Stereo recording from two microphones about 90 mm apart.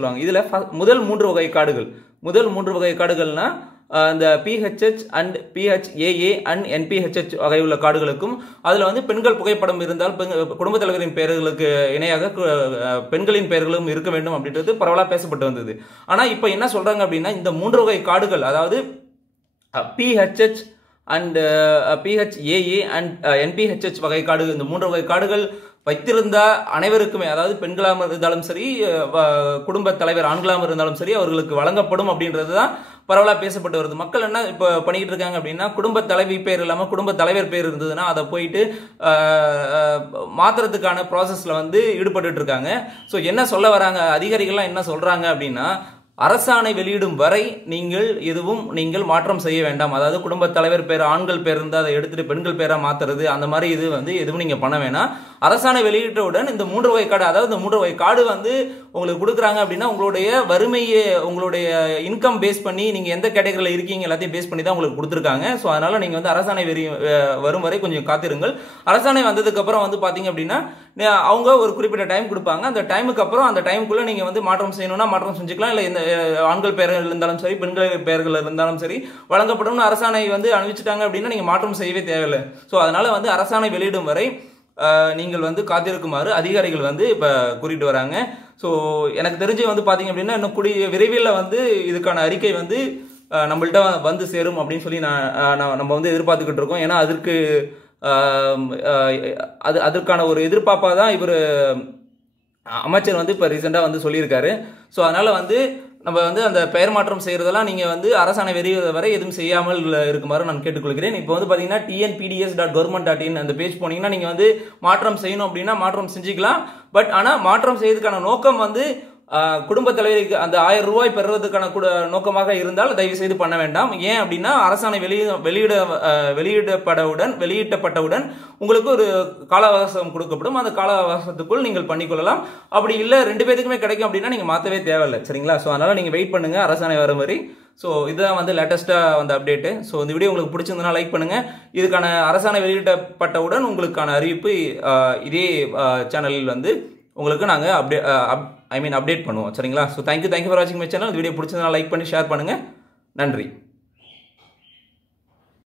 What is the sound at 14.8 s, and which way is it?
Speech, 15° right (ahead or behind).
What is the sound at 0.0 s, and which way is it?
Speech, 20° left (ahead or behind).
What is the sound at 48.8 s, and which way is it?
Speech, 5° right (ahead or behind).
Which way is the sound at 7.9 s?
Centre (ahead or behind).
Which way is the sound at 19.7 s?
20° left (ahead or behind).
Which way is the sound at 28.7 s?
20° right (ahead or behind).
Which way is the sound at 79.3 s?
5° right (ahead or behind).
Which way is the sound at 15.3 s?
Centre (ahead or behind).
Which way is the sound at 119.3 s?
15° left (ahead or behind).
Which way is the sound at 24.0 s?
Centre (ahead or behind).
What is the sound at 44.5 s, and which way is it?
Speech, 5° right (ahead or behind).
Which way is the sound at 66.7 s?
5° right (ahead or behind).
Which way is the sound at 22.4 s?
10° left (ahead or behind).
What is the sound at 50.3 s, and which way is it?
A man's voice, 15° right (ahead or behind).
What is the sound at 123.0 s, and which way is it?
Speech, centre (ahead or behind).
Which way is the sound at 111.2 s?
20° right (ahead or behind).